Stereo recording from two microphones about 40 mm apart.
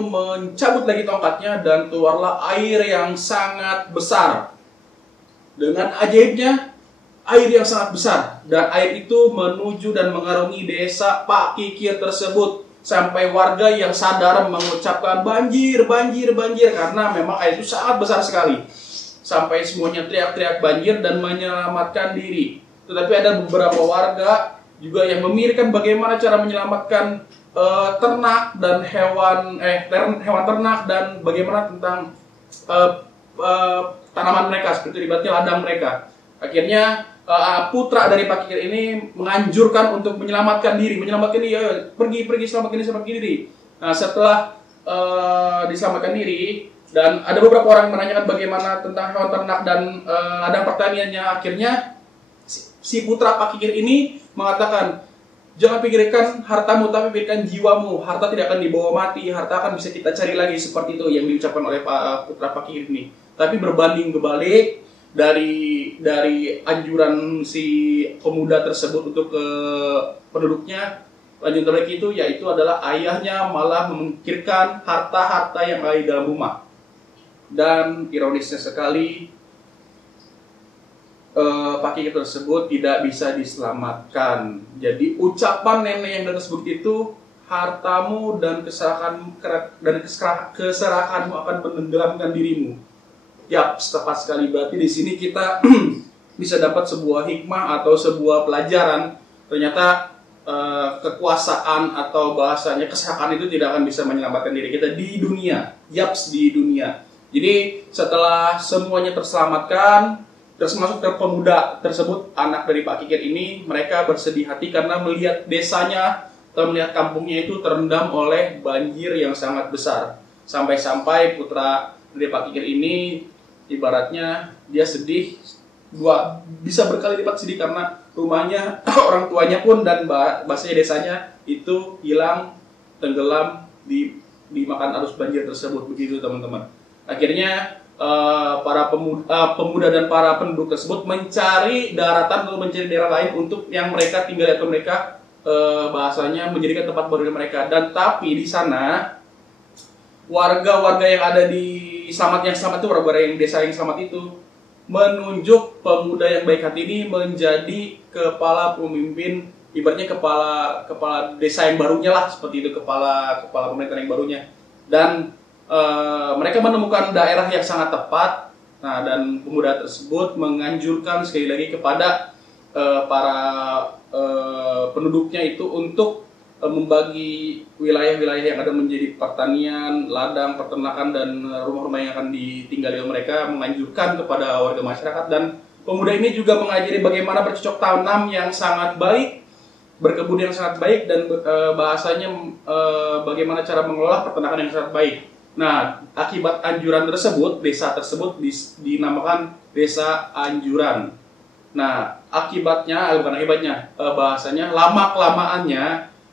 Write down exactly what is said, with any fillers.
mencabut lagi tongkatnya dan keluarlah air yang sangat besar. Dengan ajaibnya, air yang sangat besar, dan air itu menuju dan mengarungi desa Pak Kikir tersebut sampai warga yang sadar mengucapkan banjir, banjir, banjir, karena memang air itu sangat besar sekali. Sampai semuanya teriak-teriak banjir dan menyelamatkan diri. Tetapi ada beberapa warga juga yang memikirkan bagaimana cara menyelamatkan uh, ternak dan hewan eh hewan ternak dan bagaimana tentang uh, uh, tanaman mereka, seperti ibaratnya ladang mereka. Akhirnya uh, putra dari Pak Kikir ini menganjurkan untuk menyelamatkan diri, menyelamatkan diri, ayo, pergi, pergi, selamatkan diri, selamatkan diri. Nah, setelah uh, diselamatkan diri, dan ada beberapa orang yang menanyakan bagaimana tentang hewan ternak dan uh, ladang pertaniannya. Akhirnya si putra Pak Kikir ini mengatakan, jangan pikirkan hartamu, tapi pikirkan jiwamu. Harta tidak akan dibawa mati, harta akan bisa kita cari lagi, seperti itu yang diucapkan oleh Pak putra Pak Kikir ini. Tapi berbanding kebalik dari dari anjuran si pemuda tersebut untuk ke penduduknya, lanjut lagi itu yaitu adalah ayahnya malah memikirkan harta-harta yang ada di dalam rumah. Dan ironisnya sekali, eh, Pak Kikir tersebut tidak bisa diselamatkan. Jadi ucapan nenek yang tersebut itu, hartamu dan keserakan dan keserakahanmu akan menenggelamkan dirimu. Yap, tepat sekali. Berarti di sini kita bisa dapat sebuah hikmah atau sebuah pelajaran. Ternyata eh, kekuasaan atau bahasanya keserakan itu tidak akan bisa menyelamatkan diri kita di dunia. Yaps, di dunia. Jadi setelah semuanya terselamatkan, termasuk pemuda tersebut, anak dari Pak Kikir ini, mereka bersedih hati karena melihat desanya atau melihat kampungnya itu terendam oleh banjir yang sangat besar. Sampai-sampai putra dari Pak Kikir ini, ibaratnya dia sedih, dua, bisa berkali lipat sedih karena rumahnya, orang tuanya pun dan bahasanya desanya itu hilang, tenggelam, di, dimakan arus banjir tersebut. Begitu teman-teman. Akhirnya uh, para pemuda, uh, pemuda dan para penduduk tersebut mencari daratan atau mencari daerah lain untuk yang mereka tinggal atau mereka uh, bahasanya menjadikan tempat baru mereka. Dan tapi di sana warga-warga yang ada di selamat yang selamat itu, warga-warga yang desa yang selamat itu menunjuk pemuda yang baik hati ini menjadi kepala pemimpin, ibaratnya kepala kepala desa yang barunya lah, seperti itu, kepala kepala pemerintahan yang barunya. Dan Uh, mereka menemukan daerah yang sangat tepat. Nah, dan pemuda tersebut menganjurkan sekali lagi kepada uh, para uh, penduduknya itu untuk uh, membagi wilayah-wilayah yang ada menjadi pertanian, ladang, peternakan, dan rumah-rumah yang akan ditinggali oleh mereka, menganjurkan kepada warga masyarakat. Dan pemuda ini juga mengajari bagaimana bercocok tanam yang sangat baik, berkebun yang sangat baik, dan uh, bahasanya uh, bagaimana cara mengelola peternakan yang sangat baik. Nah, akibat anjuran tersebut, desa tersebut dinamakan Desa Anjuran. Nah, akibatnya, bukan akibatnya, bahasanya lama-kelamaannya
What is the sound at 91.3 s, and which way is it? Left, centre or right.
Speech, centre.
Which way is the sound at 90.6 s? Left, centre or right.
Centre.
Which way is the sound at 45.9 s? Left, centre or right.
Centre.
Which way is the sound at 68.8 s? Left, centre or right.
Centre.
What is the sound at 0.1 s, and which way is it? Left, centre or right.
Speech, centre.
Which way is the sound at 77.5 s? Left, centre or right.
Centre.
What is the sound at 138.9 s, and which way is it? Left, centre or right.
Speech, centre.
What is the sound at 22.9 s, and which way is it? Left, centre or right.
A man's voice, centre.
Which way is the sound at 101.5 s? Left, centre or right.
Centre.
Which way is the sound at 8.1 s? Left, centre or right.
Centre.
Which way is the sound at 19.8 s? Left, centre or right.
Centre.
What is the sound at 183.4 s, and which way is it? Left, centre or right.
Speech, centre.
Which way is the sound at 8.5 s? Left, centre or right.
Centre.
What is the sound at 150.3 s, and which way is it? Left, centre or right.
Speech, centre.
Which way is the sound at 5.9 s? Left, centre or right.
Centre.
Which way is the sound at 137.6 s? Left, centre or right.
Centre.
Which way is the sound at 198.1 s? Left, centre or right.
Centre.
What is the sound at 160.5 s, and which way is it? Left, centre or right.
A man's voice, centre.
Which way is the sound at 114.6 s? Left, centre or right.
Centre.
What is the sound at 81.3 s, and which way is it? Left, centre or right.
Speech, centre.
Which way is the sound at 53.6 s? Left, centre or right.
Centre.